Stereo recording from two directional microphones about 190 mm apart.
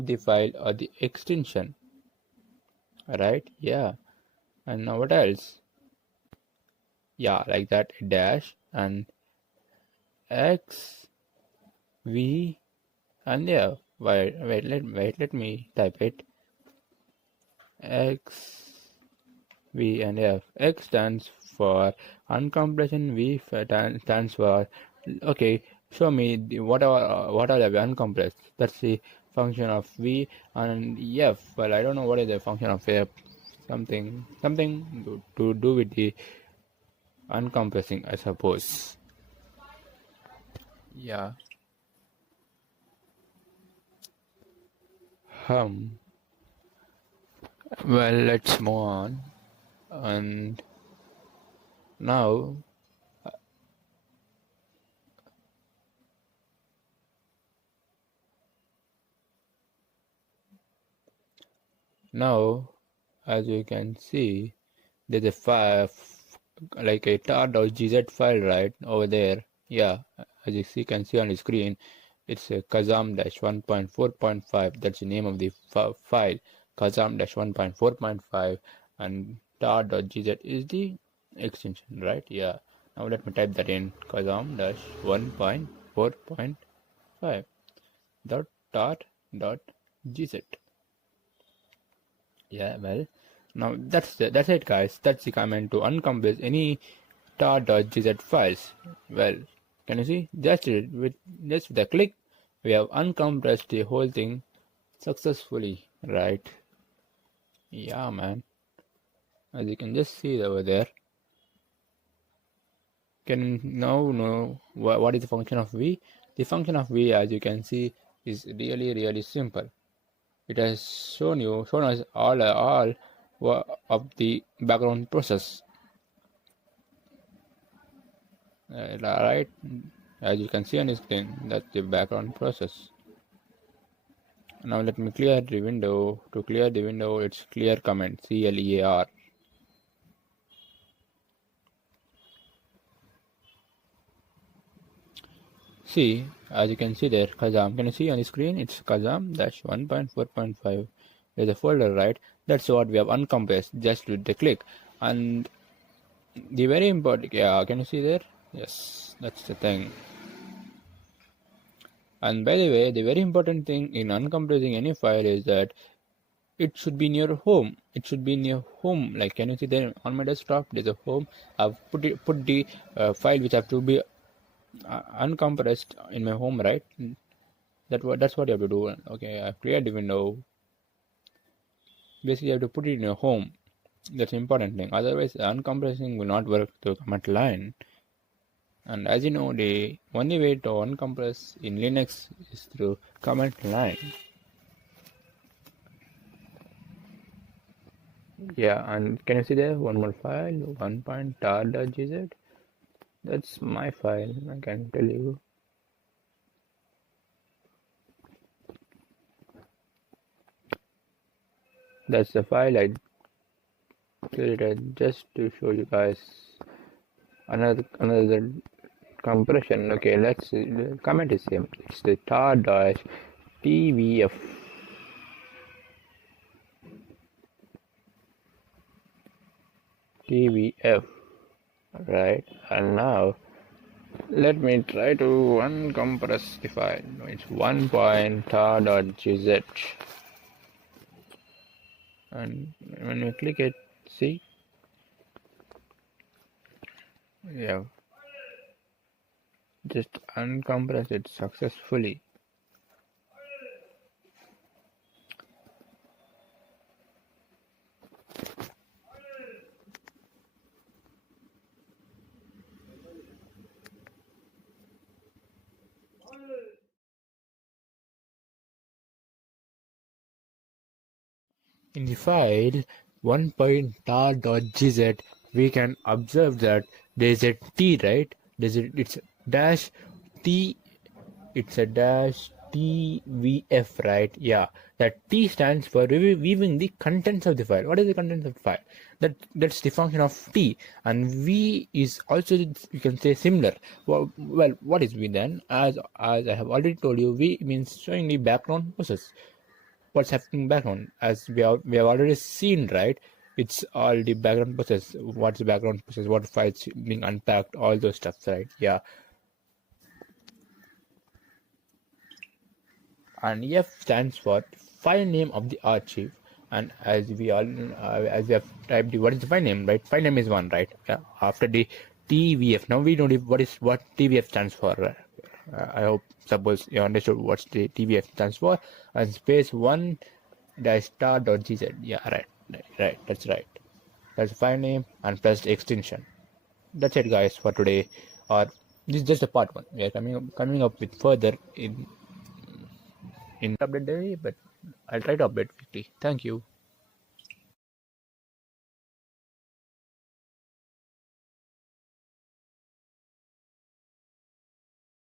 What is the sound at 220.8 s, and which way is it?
Speech, 20° right (ahead or behind).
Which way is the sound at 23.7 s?
40° right (ahead or behind).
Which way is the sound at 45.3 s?
50° right (ahead or behind).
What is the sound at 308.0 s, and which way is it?
Speech, 50° right (ahead or behind).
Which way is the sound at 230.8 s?
20° right (ahead or behind).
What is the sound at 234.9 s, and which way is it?
Speech, 5° right (ahead or behind).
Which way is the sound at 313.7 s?
40° right (ahead or behind).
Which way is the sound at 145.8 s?
35° right (ahead or behind).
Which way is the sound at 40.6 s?
10° right (ahead or behind).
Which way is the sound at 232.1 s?
20° right (ahead or behind).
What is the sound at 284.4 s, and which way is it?
Speech, 50° right (ahead or behind).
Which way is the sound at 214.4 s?
20° right (ahead or behind).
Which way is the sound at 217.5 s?
20° right (ahead or behind).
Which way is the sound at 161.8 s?
30° right (ahead or behind).